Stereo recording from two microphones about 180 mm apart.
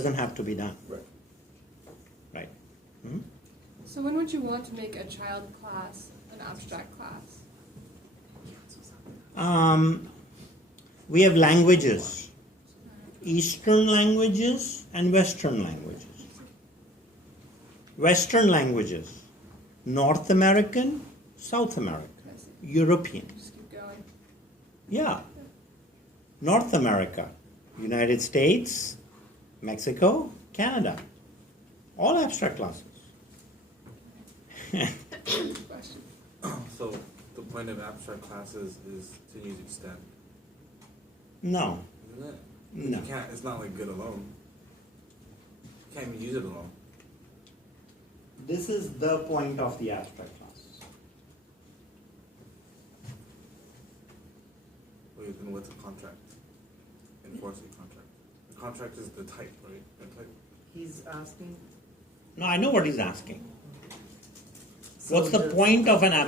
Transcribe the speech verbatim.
doesn't have to be done. Right. Right. Hmm? So when would you want to make a child class an abstract class? Um, we have languages, Eastern languages and Western languages. Western languages, North American, South American, European. Just keep going. Yeah. North America, United States, Mexico, Canada. All abstract classes. So the point of abstract classes is to use extent. No. Isn't it? No. You can't, it's not like good alone. You can't even use it alone. This is the point of the abstract classes. Well, then what's a contract? Enforce a contract. The contract is the type, right? The type. He's asking. No, I know what he's asking. So what's the point of an abstract?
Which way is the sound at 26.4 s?
40° left (ahead or behind).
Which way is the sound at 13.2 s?
45° left (ahead or behind).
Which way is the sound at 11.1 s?
45° left (ahead or behind).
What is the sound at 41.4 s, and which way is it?
A man's voice, 45° left (ahead or behind).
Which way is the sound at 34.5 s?
45° left (ahead or behind).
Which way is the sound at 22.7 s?
40° left (ahead or behind).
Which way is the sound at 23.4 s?
60° right (ahead or behind).